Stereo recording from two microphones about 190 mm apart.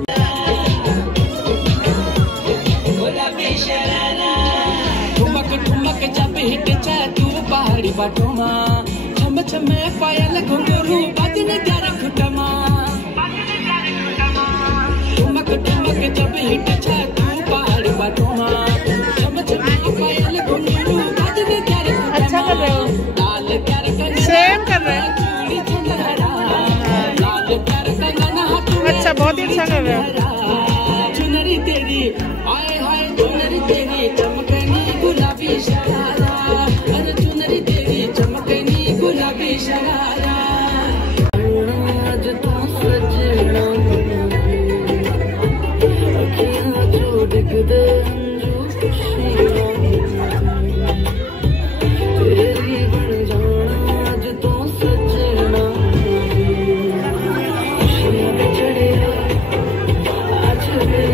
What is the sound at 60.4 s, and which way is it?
Music, 35° right (ahead or behind).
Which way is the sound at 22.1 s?
10° right (ahead or behind).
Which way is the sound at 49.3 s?
40° right (ahead or behind).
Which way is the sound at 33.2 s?
45° right (ahead or behind).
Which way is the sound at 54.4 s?
35° right (ahead or behind).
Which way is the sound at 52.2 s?
35° right (ahead or behind).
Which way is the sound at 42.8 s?
35° right (ahead or behind).